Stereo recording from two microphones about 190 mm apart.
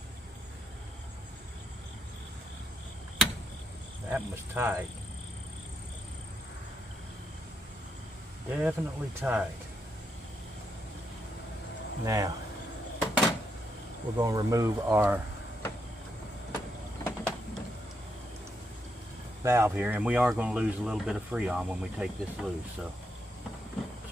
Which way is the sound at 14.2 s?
15° right (ahead or behind).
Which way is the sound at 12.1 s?
15° right (ahead or behind).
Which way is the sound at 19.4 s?
15° right (ahead or behind).